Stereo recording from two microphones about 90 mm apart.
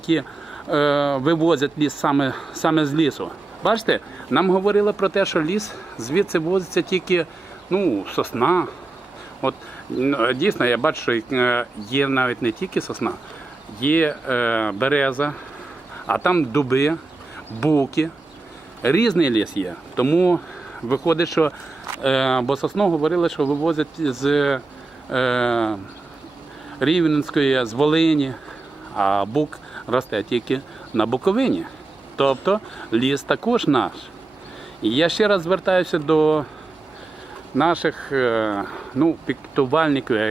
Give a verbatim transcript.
які е, вивозять ліс саме, саме з лісу. Бачите, нам говорили про те, що ліс звідси возиться тільки ну, сосна. От, дійсно, я бачу, що є навіть не тільки сосна, є е, береза, а там дуби, буки, різний ліс є. Тому виходить, що, е, бо сосну говорили, що вивозять з е, Рівненської, з Волині, а бук росте тільки на Буковині. Тобто ліс також наш. І я ще раз звертаюся до наших ну, піклувальників,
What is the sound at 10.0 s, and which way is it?
Speech, 20° left (ahead or behind).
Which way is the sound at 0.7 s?
Centre (ahead or behind).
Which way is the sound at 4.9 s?
30° left (ahead or behind).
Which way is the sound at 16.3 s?
30° left (ahead or behind).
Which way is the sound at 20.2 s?
20° left (ahead or behind).